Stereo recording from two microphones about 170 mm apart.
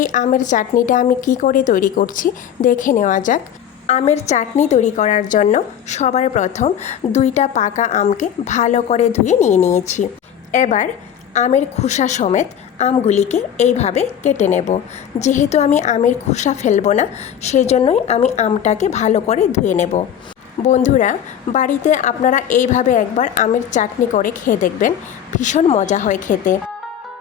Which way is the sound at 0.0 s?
45° left (ahead or behind).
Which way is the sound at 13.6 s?
40° left (ahead or behind).